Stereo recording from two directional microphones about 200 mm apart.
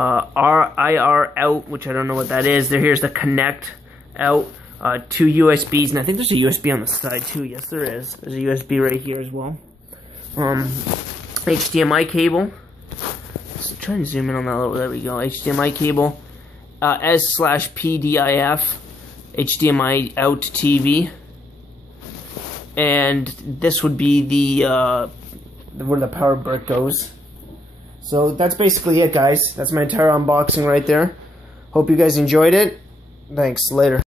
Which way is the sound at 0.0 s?
10° right (ahead or behind).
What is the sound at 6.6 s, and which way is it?
Speech, 5° right (ahead or behind).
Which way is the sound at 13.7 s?
5° left (ahead or behind).